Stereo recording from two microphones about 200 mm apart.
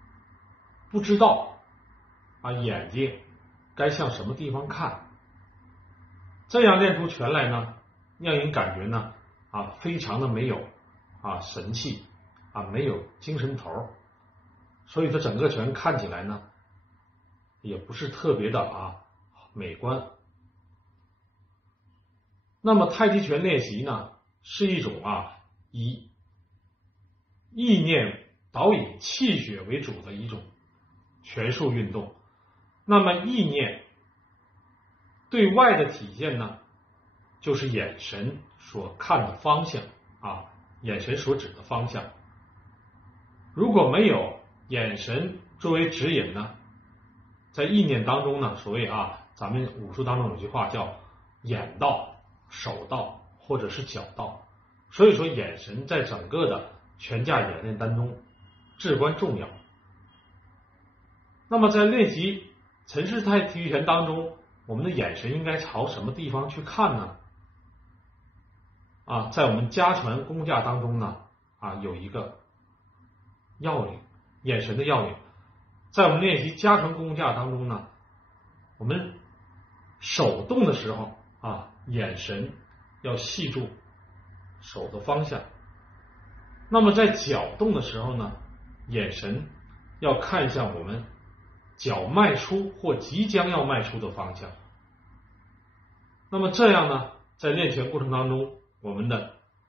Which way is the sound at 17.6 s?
Centre (ahead or behind).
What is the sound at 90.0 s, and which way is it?
A man's voice, centre (ahead or behind).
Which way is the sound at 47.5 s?
Centre (ahead or behind).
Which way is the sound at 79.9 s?
Centre (ahead or behind).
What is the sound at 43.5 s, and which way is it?
A man's voice, centre (ahead or behind).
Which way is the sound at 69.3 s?
Centre (ahead or behind).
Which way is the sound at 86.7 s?
Centre (ahead or behind).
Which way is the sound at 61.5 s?
Centre (ahead or behind).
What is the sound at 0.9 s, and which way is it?
A man's voice, centre (ahead or behind).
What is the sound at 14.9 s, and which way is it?
A man's voice, centre (ahead or behind).